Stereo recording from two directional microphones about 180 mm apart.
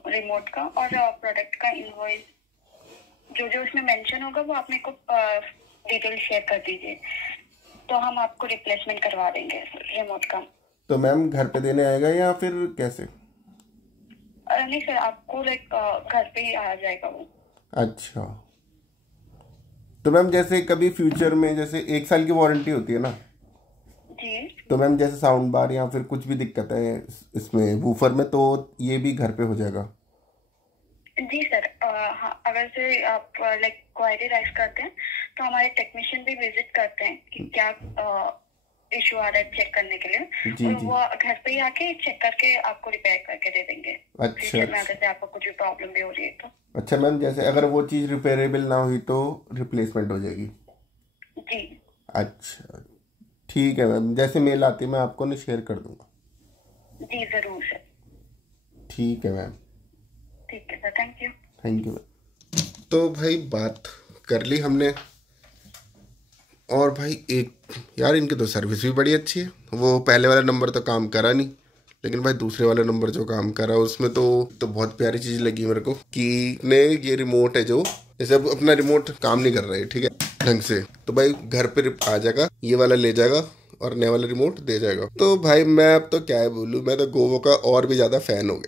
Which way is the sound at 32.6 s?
40° left (ahead or behind).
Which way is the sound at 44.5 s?
50° left (ahead or behind).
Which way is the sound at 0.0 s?
50° left (ahead or behind).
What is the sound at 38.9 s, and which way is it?
Speech, 35° left (ahead or behind).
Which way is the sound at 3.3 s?
55° left (ahead or behind).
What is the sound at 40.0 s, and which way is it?
A woman's voice, 50° left (ahead or behind).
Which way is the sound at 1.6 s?
55° left (ahead or behind).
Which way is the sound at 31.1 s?
50° left (ahead or behind).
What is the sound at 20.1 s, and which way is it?
Speech, 20° left (ahead or behind).